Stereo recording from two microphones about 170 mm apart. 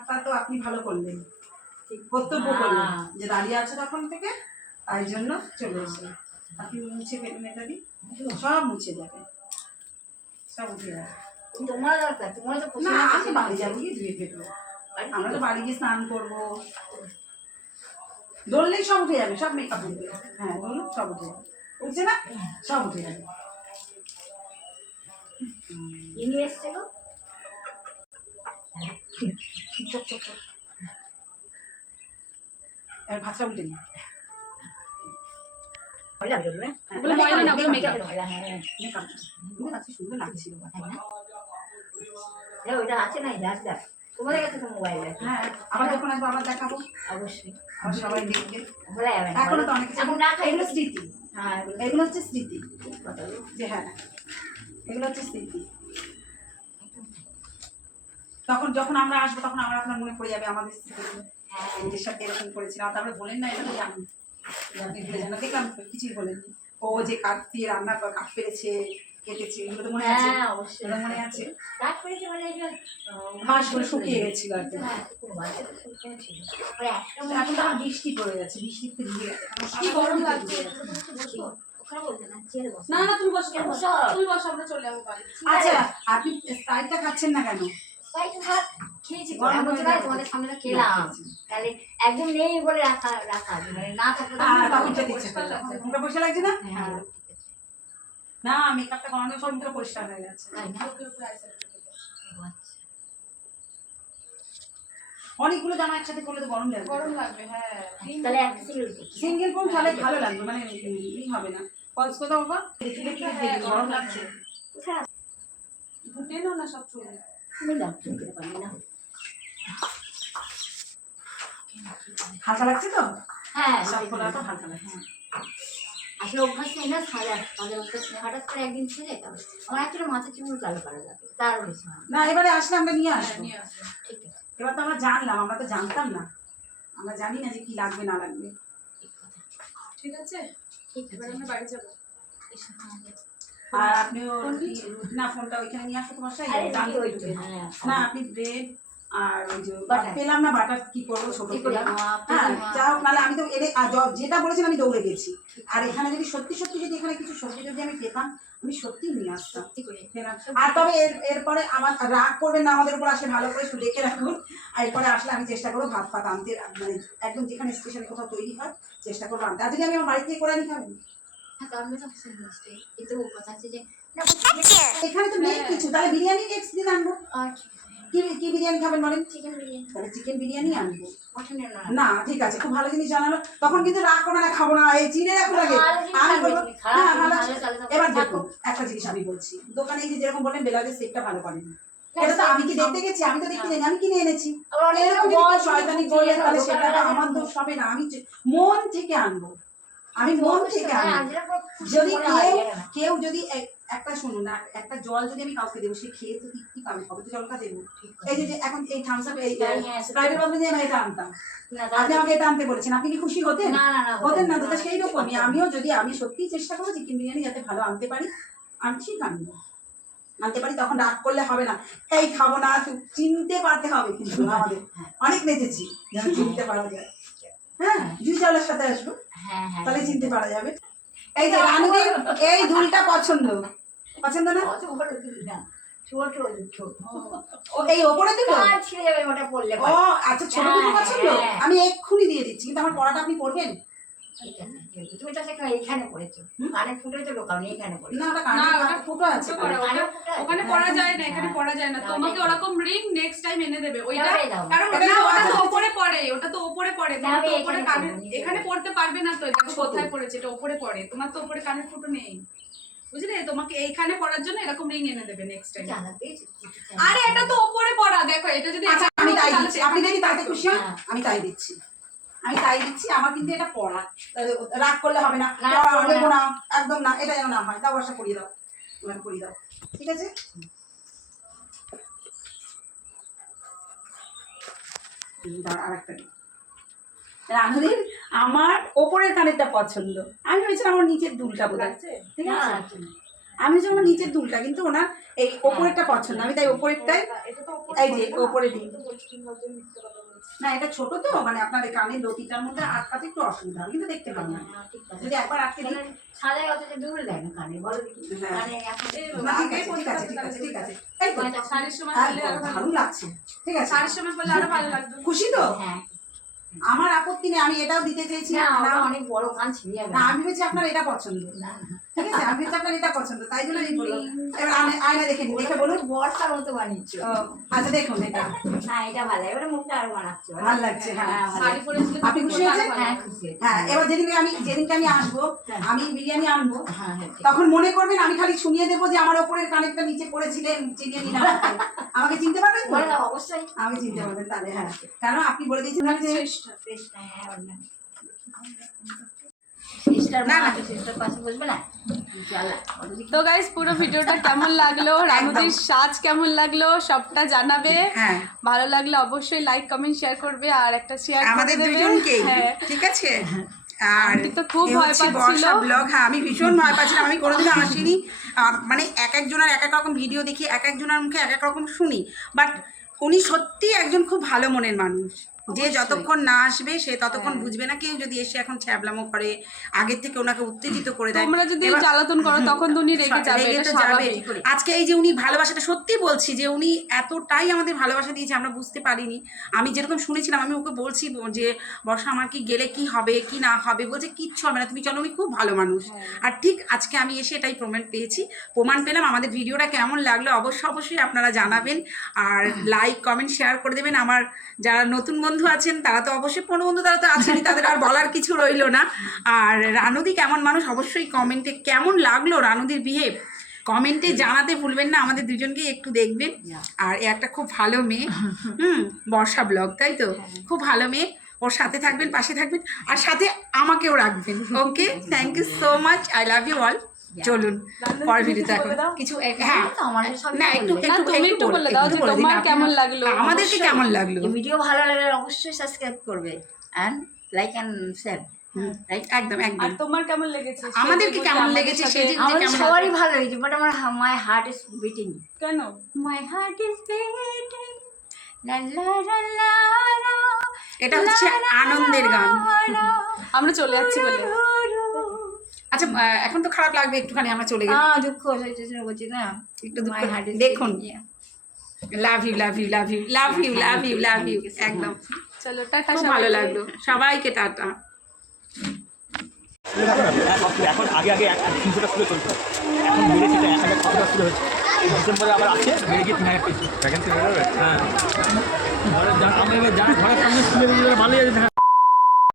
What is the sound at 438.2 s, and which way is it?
A woman's voice, 10° left (ahead or behind).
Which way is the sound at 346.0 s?
Centre (ahead or behind).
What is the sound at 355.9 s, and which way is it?
A woman's voice, 30° left (ahead or behind).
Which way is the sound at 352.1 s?
25° left (ahead or behind).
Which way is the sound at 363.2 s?
5° left (ahead or behind).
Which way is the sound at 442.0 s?
15° left (ahead or behind).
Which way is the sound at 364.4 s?
20° left (ahead or behind).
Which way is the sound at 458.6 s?
20° left (ahead or behind).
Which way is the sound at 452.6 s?
20° left (ahead or behind).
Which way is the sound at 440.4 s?
15° left (ahead or behind).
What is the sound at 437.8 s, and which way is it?
A woman's voice, 20° left (ahead or behind).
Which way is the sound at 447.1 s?
25° left (ahead or behind).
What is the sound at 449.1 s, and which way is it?
A woman's voice, 20° left (ahead or behind).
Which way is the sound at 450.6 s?
5° left (ahead or behind).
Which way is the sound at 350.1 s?
15° left (ahead or behind).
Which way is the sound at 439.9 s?
25° left (ahead or behind).